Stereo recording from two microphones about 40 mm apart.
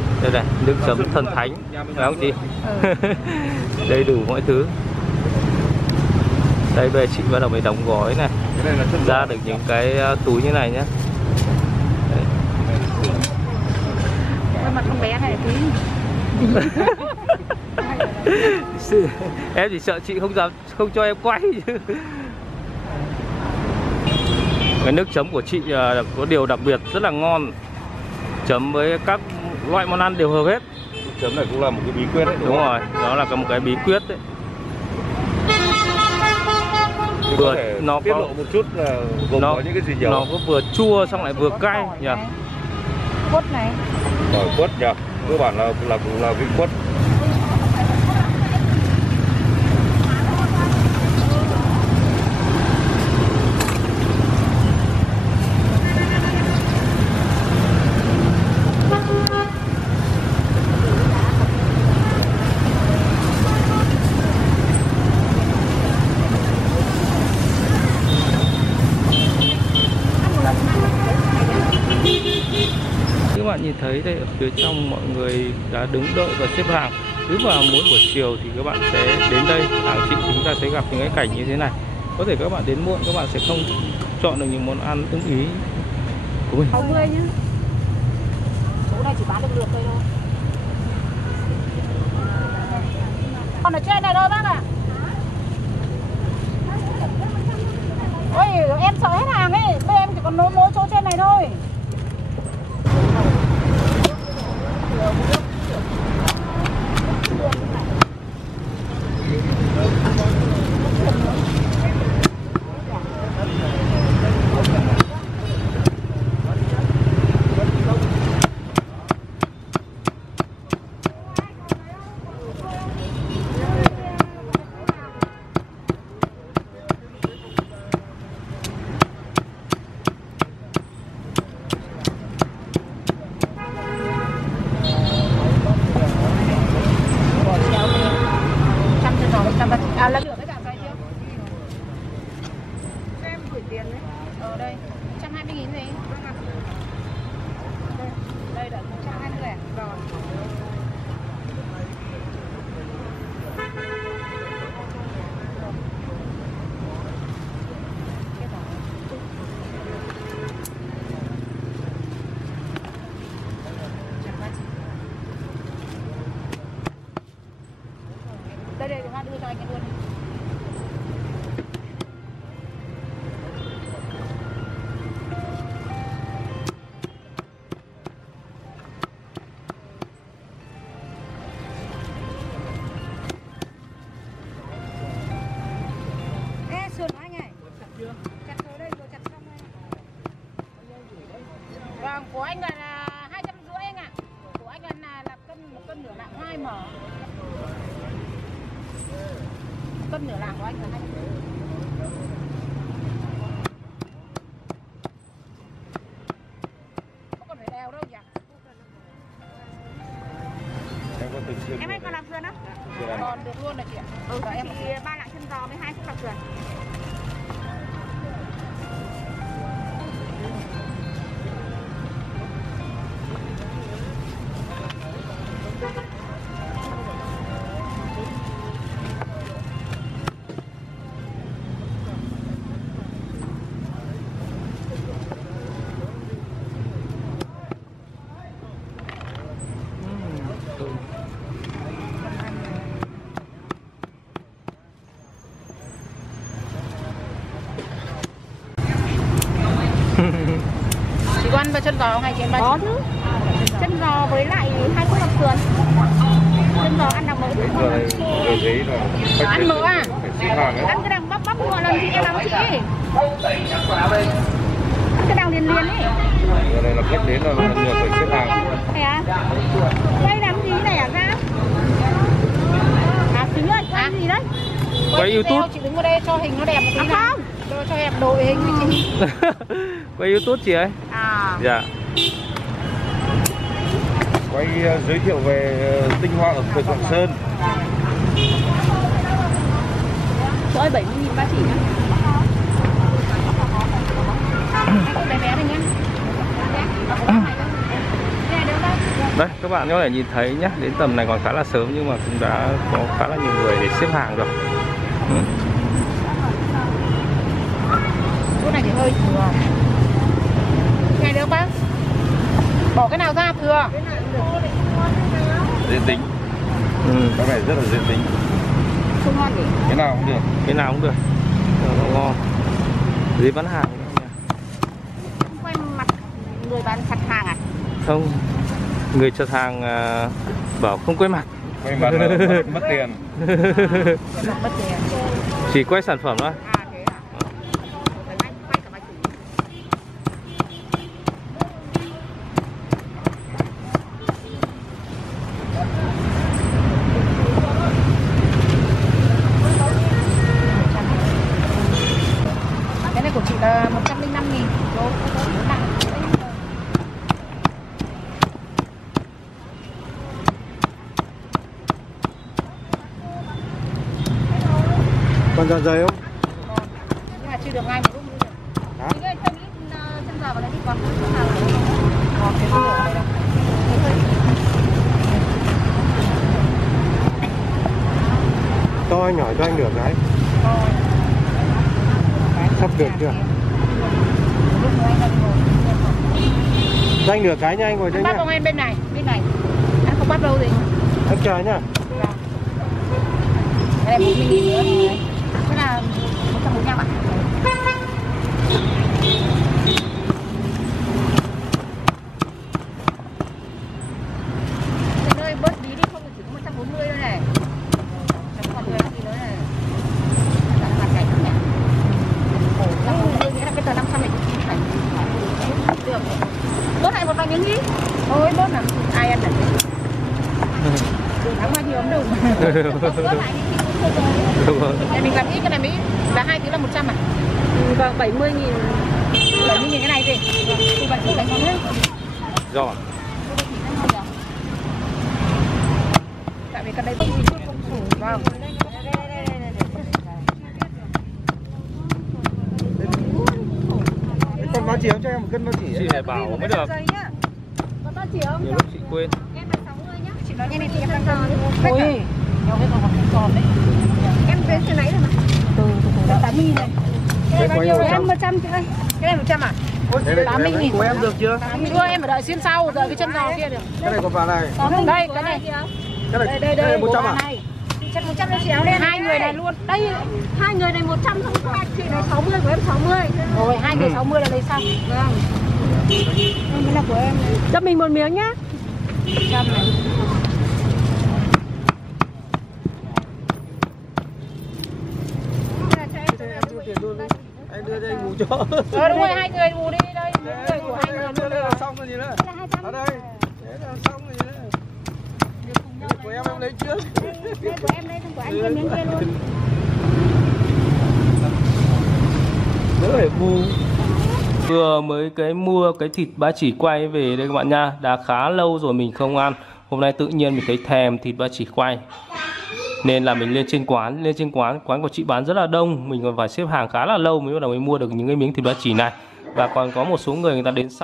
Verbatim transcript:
Đây này, nước chấm thần thánh, phải không chị? Ừ. Đầy đủ mọi thứ. Đây về chị bắt đầu mới đóng gói này, ra được những cái túi như này nhé. Mặt con bé này tí. Em chỉ sợ chị không dám không cho em quay chứ. Cái nước chấm của chị có điều đặc biệt rất là ngon, chấm với các loại món ăn đều hợp hết. Chấm này cũng là một cái bí quyết đấy. Đúng, đúng rồi, đó là một cái bí quyết đấy. Vừa nó tiết lộ một chút là gồm nó, có những cái gì nhiều. Nó có vừa chua xong lại vừa cay nhỉ. Quất này. Rồi quất nhỉ. Cơ bản là là cũng là vị quất. Các bạn nhìn thấy đây, ở phía trong mọi người đã đứng đợi và xếp hàng. Cứ vào mỗi buổi chiều thì các bạn sẽ đến đây, hàng chị chúng ta sẽ gặp những cái cảnh như thế này. Có thể các bạn đến muộn các bạn sẽ không chọn được những món ăn ưng ý của mình. sáu mươi nhá. Chỗ này chỉ bán được lượt thôi thôi. Còn ở trên này thôi bác ạ. Ôi em sợ hết hàng ấy, bây em chỉ còn nối mỗi chỗ trên này thôi. À là được cái dạng xoay chưa? Em gửi tiền đấy. Ở đây một trăm hai mươi nghìn gì? Đây là một trăm hai mươi rẻ. Rồi. Đây đây, hoa đưa cho anh luôn. Ê, sườn của anh này. Chặt chưa? Chặt rồi đây, vừa chặt xong đây. Vâng, của anh là hai trăm rưỡi anh ạ. Của anh là là cân một cân nửa nặng hai mở. Cân nửa lạng của anh là hai trăm rưỡi. Không còn phải đèo đâu nhỉ? Em còn từng sườn. Em anh còn làm sườn á? Còn được luôn rồi chị ạ. Ừ, và em thì ba lạng chân giò với hai khúc làm sườn. Chị có ăn vào chân giò hay chị ăn có chứ? Chân giò với lại hai khúc làm sườn. Chân giò ăn đặc mỡ chứ không? Ăn mỡ à? Ăn cái đằng bắp bắp mọi lần thì em làm với chị. Ăn cái đằng liền liền ấy. Cái này là khách đến là lần lượt phải xếp hàng. Này à? Đây làm gì này à ra? À Tính ơi, ăn gì đấy? Quay YouTube. Chị đứng vào đây cho hình nó đẹp một tí nào. Không. Cho em đội hình với chị. Quay YouTube chị ấy. À. Dạ. Quay uh, giới thiệu về uh, tinh hoa ẩm thực Lạng Sơn. Chỗ ơi bảy mươi nghìn ba chỉ nhá. Bé bé này nhá. Đây các bạn có thể nhìn thấy nhé, đến tầm này còn khá là sớm nhưng mà cũng đã có khá là nhiều người để xếp hàng rồi. Ừ. Chỗ này thì hơi thừa. Này được bác? Bỏ cái nào ra thừa? Dễ tính. Ừ. Cái này rất là dễ tính. Không ngon nhỉ? Cái nào cũng được. Cái nào cũng được. Nó ngon. Gì bán hàng nữa nhỉ? Không quay mặt người bán chặt hàng à? Không. Người chặt hàng uh, bảo không quay mặt. Quay mặt là mất, mất tiền. À, mất tiền. Chỉ quay sản phẩm thôi. À thế à? Phải quay, quay cả bà chủ. Cái này của chị là một trăm linh năm nghìn. Rồi, còn dạ dày không? Còn. Nhưng mà chưa được ngay một lúc nữa. Hả? Chị ơi, thêm ít chân giò vào đây đi con. Còn cái lửa này đâu. To hay nhỏ cho anh được đấy. To. Sắp được chưa? Lúc nữa anh đang ngồi. Cho anh được cái nha, anh ngồi đây nhá. Bắt không anh bên này, bên này. Anh không bắt đâu gì. Em chờ nhá. Dạ. Đây là bốn mươi nghìn nữa. Thế là một trăm bốn mươi lăm ạ. Thế ơi, bớt bí đi không thì chỉ có một trăm bốn mươi thôi này. Chẳng còn mười gì nữa này. Dạ, mặt cảnh không nhỉ? một trăm bốn mươi nghĩa là cái tờ năm trăm này cũng chín cảnh. Được. Bớt lại một vài miếng đi. Ôi, bớt là ai ăn được. Tháng bao nhiêu ấm đừng. Bớt lại đi. Để mình làm ít cái này Mỹ là hai thứ là một trăm à? Ừ, vâng, bảy mươi nghìn. bảy mươi nghìn cái này gì? Thì bạn chỉ đánh ngon đấy. Rồi. Tại vì cái đây không chút không phủ. Vâng. Còn bao chỉ không cho em một cân bao chỉ? Chị phải bảo mới được. Còn bao chỉ không? Nhiều lúc chị quên. Em là sáu mươi nhá. Chị nói nghe này thì em đang giòn. Ôi, nhau cái còn không còn đấy. Em về trên nãy rồi mà. Từ từ tám mươi nghìn này. Cái này bao nhiêu em? một trăm chị ơi. Cái này một trăm à? tám mươi nghìn của em được chưa? Chưa, em phải đợi xuyên sau, đợi cái chân giò kia được. Cái này có vào này. Đây, cái này. Cái này đây đây một trăm à? Chân một trăm cho chị áo đen. Hai người này luôn. Đây, hai người này một trăm xong các chị này sáu mươi của em sáu mươi. Rồi, hai người sáu mươi là lấy xong. Vâng. Đây mới là của em này. Cho mình một miếng nhá. một trăm này. Anh đưa cho anh bù cho. Ờ đúng rồi, hai người bù đi đây. Người của hai người đưa là xong rồi gì nữa. Ở đây. Thế là xong rồi gì nữa. Của em em lấy trước. Đây của em đây, của anh thêm miếng kia luôn. Đỡ phải bù. Vừa mới cái mua cái thịt ba chỉ quay về đây các bạn nha. Đã khá lâu rồi mình không ăn. Hôm nay tự nhiên mình thấy thèm thịt ba chỉ quay. Nên là mình lên trên quán, lên trên quán, quán của chị bán rất là đông. Mình còn phải xếp hàng khá là lâu mới bắt đầu mới mua được những cái miếng thịt ba chỉ này. Và còn có một số người người ta đến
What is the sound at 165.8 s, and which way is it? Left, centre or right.
Vehicle, centre.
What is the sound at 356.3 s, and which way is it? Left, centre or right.
Basketball bounce, centre.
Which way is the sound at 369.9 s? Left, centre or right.
Left.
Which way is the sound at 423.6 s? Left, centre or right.
Centre.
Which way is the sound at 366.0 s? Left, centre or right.
Centre.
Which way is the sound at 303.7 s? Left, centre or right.
Centre.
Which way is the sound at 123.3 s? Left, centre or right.
Centre.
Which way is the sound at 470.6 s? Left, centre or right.
Left.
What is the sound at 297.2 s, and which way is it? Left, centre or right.
Speech, centre.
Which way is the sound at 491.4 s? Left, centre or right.
Left.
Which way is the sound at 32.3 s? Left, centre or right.
Centre.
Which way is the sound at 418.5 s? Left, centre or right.
Centre.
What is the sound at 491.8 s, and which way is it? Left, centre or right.
Speech, left.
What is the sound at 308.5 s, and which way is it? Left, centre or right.
Vehicle, centre.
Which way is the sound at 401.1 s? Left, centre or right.
Centre.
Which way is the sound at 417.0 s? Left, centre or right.
Left.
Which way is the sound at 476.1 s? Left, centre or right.
Centre.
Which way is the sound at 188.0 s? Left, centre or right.
Centre.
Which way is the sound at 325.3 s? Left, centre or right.
Centre.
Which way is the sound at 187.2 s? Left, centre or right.
Centre.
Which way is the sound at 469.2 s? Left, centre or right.
Centre.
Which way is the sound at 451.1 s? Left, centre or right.
Centre.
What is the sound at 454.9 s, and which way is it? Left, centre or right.
Vehicle, centre.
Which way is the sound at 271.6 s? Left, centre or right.
Centre.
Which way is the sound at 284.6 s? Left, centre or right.
Left.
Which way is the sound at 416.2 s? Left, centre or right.
Centre.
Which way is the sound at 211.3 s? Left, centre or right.
Centre.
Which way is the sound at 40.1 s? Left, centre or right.
Centre.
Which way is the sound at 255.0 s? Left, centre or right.
Centre.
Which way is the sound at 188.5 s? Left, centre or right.
Centre.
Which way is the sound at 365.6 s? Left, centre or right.
Centre.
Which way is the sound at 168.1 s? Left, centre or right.
Left.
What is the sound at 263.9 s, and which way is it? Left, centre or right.
Speech, centre.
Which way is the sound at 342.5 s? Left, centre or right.
Centre.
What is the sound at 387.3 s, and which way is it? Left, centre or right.
Speech, left.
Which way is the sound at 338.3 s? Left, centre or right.
Centre.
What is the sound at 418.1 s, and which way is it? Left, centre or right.
Vehicle, centre.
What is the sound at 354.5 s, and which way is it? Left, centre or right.
Vehicle, centre.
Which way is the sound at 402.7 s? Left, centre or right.
Centre.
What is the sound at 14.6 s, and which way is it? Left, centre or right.
Vehicle, right.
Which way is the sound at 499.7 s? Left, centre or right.
Centre.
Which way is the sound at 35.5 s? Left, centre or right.
Right.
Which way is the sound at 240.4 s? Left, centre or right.
Centre.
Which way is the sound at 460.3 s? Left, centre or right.
Right.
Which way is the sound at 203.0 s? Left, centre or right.
Centre.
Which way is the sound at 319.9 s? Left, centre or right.
Left.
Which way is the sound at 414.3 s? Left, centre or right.
Centre.